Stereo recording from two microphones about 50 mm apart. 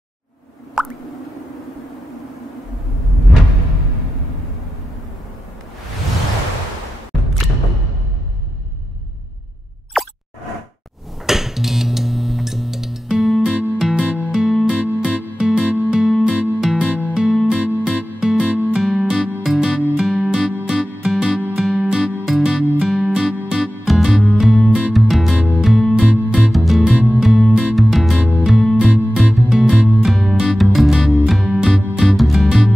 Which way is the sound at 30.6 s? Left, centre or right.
Centre.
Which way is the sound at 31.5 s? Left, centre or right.
Centre.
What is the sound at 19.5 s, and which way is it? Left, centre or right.
Music, centre.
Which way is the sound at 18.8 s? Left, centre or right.
Centre.